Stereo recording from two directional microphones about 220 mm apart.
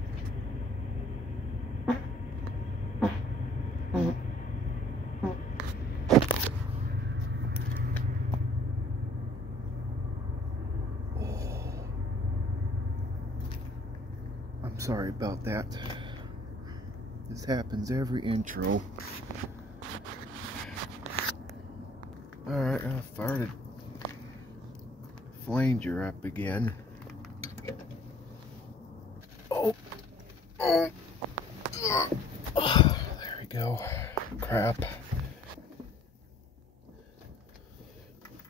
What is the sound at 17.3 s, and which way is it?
Speech, 20° right (ahead or behind).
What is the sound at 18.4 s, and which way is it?
Speech, 40° right (ahead or behind).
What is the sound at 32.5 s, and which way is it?
Whispering, 20° left (ahead or behind).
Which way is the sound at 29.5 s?
15° left (ahead or behind).